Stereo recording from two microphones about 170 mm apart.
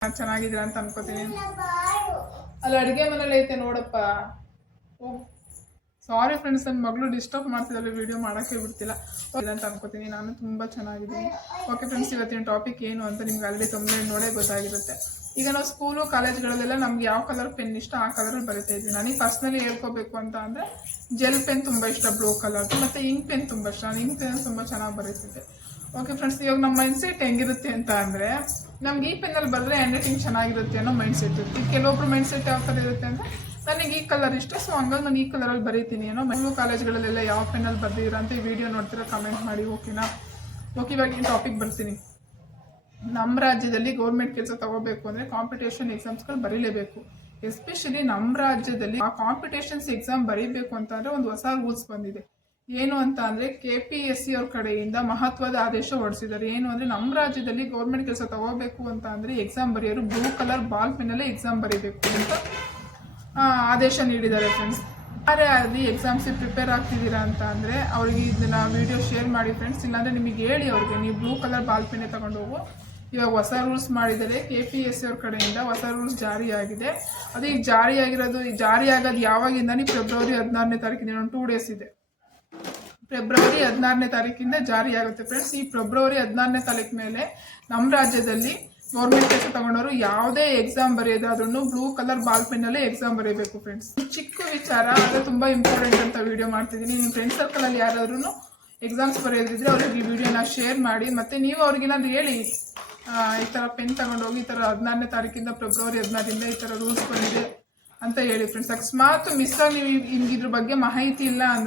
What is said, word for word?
ಚೆನ್ನಾಗಿದ್ದೀರಾ ಅಂತ ಅನ್ಕೋತೀನಿ. ಅಲ್ಲಿ ಅಡುಗೆ ಮನೇಲಿ ಐತೆ ನೋಡಪ್ಪ. ಓ ಸಾರಿ ಫ್ರೆಂಡ್ಸ್, ನನ್ನ ಮಗಳು ಡಿಸ್ಟರ್ಬ್ ಮಾಡ್ತಿದ್ದಾಳೆ, ವೀಡಿಯೋ ಮಾಡೋಕ್ಕೆ ಬಿಡ್ತಿಲ್ಲ ಅಂತ ಅನ್ಕೋತೀನಿ. ನಾನು ತುಂಬ ಚೆನ್ನಾಗಿದ್ದೀನಿ. ಓಕೆ ಫ್ರೆಂಡ್ಸ್, ಇವತ್ತಿನ ಟಾಪಿಕ್ ಏನು ಅಂತ ನಿಮ್ಗೆ ಆಲ್ರೆಡಿ ತುಂಬ ನೋಡೇ ಗೊತ್ತಾಗಿರುತ್ತೆ. ಈಗ ನಾವು ಸ್ಕೂಲು ಕಾಲೇಜ್ಗಳಲ್ಲೆಲ್ಲ ನಮ್ಗೆ ಯಾವ ಕಲರ್ ಪೆನ್ ಇಷ್ಟ ಆ ಕಲರಲ್ಲಿ ಬರಿತಾ ಇದ್ವಿ. ನನಗೆ ಪರ್ಸ್ನಲಿ ಹೇಳ್ಕೋಬೇಕು ಅಂತ ಅಂದರೆ ಜೆಲ್ ಪೆನ್ ತುಂಬ ಇಷ್ಟ, ಬ್ಲೂ ಕಲರ್ದು, ಮತ್ತು ಇಂಕ್ ಪೆನ್ ತುಂಬ ಇಷ್ಟ. ನಾನು ಇಂಕ್ ಪೆನ್ ತುಂಬ ಚೆನ್ನಾಗಿ ಬರೀತಿದ್ದೆ. ಓಕೆ ಫ್ರೆಂಡ್ಸ್, ಇವಾಗ ನಮ್ಮ ಮೈಂಡ್ ಸೆಟ್ ಹೆಂಗಿರುತ್ತೆ ಅಂತ ಅಂದರೆ ನಮ್ಗೆ ಈ ಪೆನ್ನಲ್ಲಿ ಬರೆದ್ರೆ ಹ್ಯಾಂಡ್ ರೈಟಿಂಗ್ ಚೆನ್ನಾಗಿರುತ್ತೆ ಅನ್ನೋ ಮೈಂಡ್ ಸೆಟ್ ಇರುತ್ತೆ. ಕೆಲವೊಬ್ರು ಮೈಂಡ್ ಸೆಟ್ ಯಾವ ಥರ ಇರುತ್ತೆ ಅಂದರೆ ನನಗೆ ಈ ಕಲರ್ ಇಷ್ಟ, ಸೊ ಹಂಗಾಗಿ ನಾನು ಈ ಕಲರಲ್ಲಿ ಬರೀತೀನಿ ಏನೋ. ಸ್ಕೂಲು ಕಾಲೇಜ್ಗಳಲ್ಲೆಲ್ಲ ಯಾವ ಪೆನ್ನಲ್ಲಿ ಬರ್ದಿದ್ದೀರಾ ಅಂತ ಈ ವಿಡಿಯೋ ನೋಡ್ತೀರಾ ಕಮೆಂಟ್ ಮಾಡಿ, ಓಕೆನಾ. ಓಕೆ, ಇವಾಗ ಈ ಟಾಪಿಕ್ ಬರ್ತೀನಿ. ನಮ್ಮ ರಾಜ್ಯದಲ್ಲಿ ಗೌರ್ಮೆಂಟ್ ಕೆಲಸ ತಗೋಬೇಕು ಅಂದರೆ ಕಾಂಪಿಟೇಷನ್ ಎಕ್ಸಾಮ್ಸ್ಗಳು ಬರೀಲೇಬೇಕು. ಎಸ್ಪೆಷಲಿ ನಮ್ಮ ರಾಜ್ಯದಲ್ಲಿ ಆ ಕಾಂಪಿಟೇಷನ್ಸ್ ಎಕ್ಸಾಮ್ ಬರೀಬೇಕು ಅಂತ ಅಂದರೆ ಒಂದು ಹೊಸ ರೂಲ್ಸ್ ಬಂದಿದೆ. ಏನು ಅಂತ ಅಂದರೆ ಕೆ ಪಿ ಎಸ್ ಸಿ ಅವ್ರ ಕಡೆಯಿಂದ ಮಹತ್ವದ ಆದೇಶ ಹೊರಡಿಸಿದ್ದಾರೆ. ಏನು ಅಂದರೆ ನಮ್ಮ ರಾಜ್ಯದಲ್ಲಿ ಗೌರ್ಮೆಂಟ್ ಕೆಲಸ ತಗೋಬೇಕು ಅಂತ ಅಂದರೆ exam ಬರೆಯೋರು blue colour ball ಪೆನ್ನಲ್ಲೇ exam ಬರೀಬೇಕು ಅಂತ ಆದೇಶ ನೀಡಿದ್ದಾರೆ ಫ್ರೆಂಡ್ಸ್. ಯಾರೇ ಆಗಲಿ ಎಕ್ಸಾಮ್ಸಿಗೆ ಪ್ರಿಪೇರ್ ಆಗ್ತಿದ್ದೀರಾ ಅಂತ ಅಂದರೆ ಅವ್ರಿಗೆ ಇದನ್ನ ವಿಡಿಯೋ ಶೇರ್ ಮಾಡಿ ಫ್ರೆಂಡ್ಸ್. ಇಲ್ಲಾಂದರೆ ನಿಮಗೆ ಹೇಳಿ ಅವ್ರಿಗೆ, ನೀವು ಬ್ಲೂ ಕಲರ್ ಬಾಲ್ ಪೆನ್ನೇ ತಗೊಂಡು ಹೋಗು. ಇವಾಗ ಹೊಸ ರೂಲ್ಸ್ ಮಾಡಿದರೆ ಕೆ ಪಿ ಎಸ್ ಸಿ ಅವ್ರ ಕಡೆಯಿಂದ ಹೊಸ ರೂಲ್ಸ್ ಜಾರಿಯಾಗಿದೆ. ಅದು ಈಗ ಜಾರಿಯಾಗಿರೋದು ಜಾರಿಯಾಗೋದು ಯಾವಾಗಿಂದ ಫೆಬ್ರವರಿ ಹದಿನಾರನೇ ತಾರೀಕಿನ ಒಂದು ಟೂ ಡೇಸ್ ಇದೆ. ಫೆಬ್ರವರಿ ಹದಿನಾರನೇ ತಾರೀಕಿಂದ ಜಾರಿಯಾಗುತ್ತೆ ಫ್ರೆಂಡ್ಸ್. ಈ ಫೆಬ್ರವರಿ ಹದಿನಾರನೇ ತಾರೀಕು ಮೇಲೆ ನಮ್ಮ ರಾಜ್ಯದಲ್ಲಿ ಗೌರ್ಮೆಂಟ್ ಕೆಲಸ ತಗೊಂಡವರು ಯಾವುದೇ exam ಬರೆಯೋದಾದ್ರೂ blue colour ball ಪೆನ್ನಲ್ಲೇ exam ಬರೀಬೇಕು ಫ್ರೆಂಡ್ಸ್. ಚಿಕ್ಕ ವಿಚಾರ ಅದು ತುಂಬ ಇಂಪಾರ್ಟೆಂಟ್ ಅಂತ ವಿಡಿಯೋ ಮಾಡ್ತಿದ್ದೀನಿ. ನಿಮ್ಮ ಫ್ರೆಂಡ್ ಸರ್ಕಲಲ್ಲಿ ಯಾರಾದ್ರೂ ಎಕ್ಸಾಮ್ಸ್ ಬರೆಯೋದಿದ್ರೆ ಅವ್ರಿಗೆ ಈ ವಿಡಿಯೋನ ಶೇರ್ ಮಾಡಿ. ಮತ್ತು ನೀವು ಅವ್ರಿಗೇನಾದ್ರು ಹೇಳಿ, ಈ ಥರ ಪೆನ್ ತಗೊಂಡೋಗಿ ಈ ಥರ ಹದಿನಾರನೇ ತಾರೀಕಿಂದ ಫೆಬ್ರವರಿ ಹದಿನಾರರಿಂದ ಈ ಥರ ರೂಲ್ಸ್ ಬಂದಿದೆ ಅಂತ ಹೇಳಿ ಫ್ರೆಂಡ್ಸ್. ಅಕಸ್ಮಾತ್ ಮಿಸ್ ಆಗಿ ನೀವು ನಿಮ್ಗೆ ಇದ್ರ ಬಗ್ಗೆ ಮಾಹಿತಿ ಇಲ್ಲ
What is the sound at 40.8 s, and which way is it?
A woman's voice, 15° left (ahead or behind).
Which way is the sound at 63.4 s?
15° left (ahead or behind).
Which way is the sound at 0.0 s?
15° left (ahead or behind).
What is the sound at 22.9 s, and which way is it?
A woman's voice, 15° left (ahead or behind).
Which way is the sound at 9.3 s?
15° left (ahead or behind).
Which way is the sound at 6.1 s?
10° left (ahead or behind).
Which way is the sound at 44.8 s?
15° left (ahead or behind).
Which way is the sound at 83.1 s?
15° left (ahead or behind).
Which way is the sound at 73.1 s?
15° left (ahead or behind).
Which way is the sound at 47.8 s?
15° left (ahead or behind).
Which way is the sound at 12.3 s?
15° left (ahead or behind).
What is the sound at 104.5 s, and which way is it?
Speech, 15° left (ahead or behind).